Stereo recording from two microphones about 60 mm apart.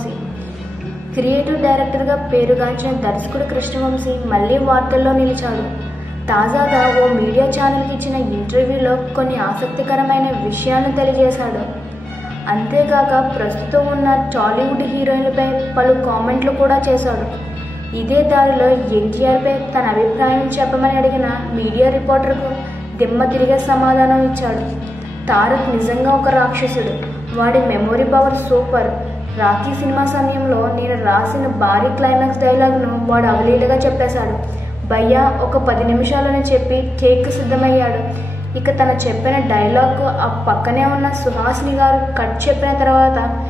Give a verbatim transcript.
Creative డైరెక్టర్గా పేరుగాంచిన దర్శకుడు కృష్ణవంశీ మళ్లీ వార్తల్లో నిలిచాడు. తాజాగా ఓ మీడియా ఛానల్కి ఇచ్చిన ఇంటర్వ్యూలో కొన్ని ఆసక్తికరమైన విషయాలను తెలియజేశాడు. అంతేకాక ప్రస్తుతం ఉన్న టాలీవుడ్ హీరోయిన్లపై పలు కామెంట్లు కూడా చేశాడు. ఇదే దారిలో ఎన్టీఆర్పై తన అభిప్రాయం చెప్పమని అడిగిన మీడియా రిపోర్టర్కు దిమ్మ తిరిగే సమాధానం ఇచ్చాడు. తారక్ నిజంగా ఒక రాక్షసుడు, వాడి memory power super. Rakhi cinema సమయంలో నేను రాసిన భారీ క్లైమాక్స్ డైలాగ్ను వాడు అవలీలగా చెప్పేశాడు. భయ్యా ఒక పది నిమిషాలను చెప్పి టేక్ సిద్ధమయ్యాడు. ఇక తను చెప్పిన డైలాగ్కు ఆ పక్కనే ఉన్న సుహాసిని గారు కట్ చెప్పిన తర్వాత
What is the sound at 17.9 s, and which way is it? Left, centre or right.
A woman's voice, right.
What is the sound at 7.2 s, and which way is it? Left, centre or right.
A woman's voice, right.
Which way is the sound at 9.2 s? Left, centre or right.
Right.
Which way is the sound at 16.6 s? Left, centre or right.
Right.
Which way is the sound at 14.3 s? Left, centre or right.
Right.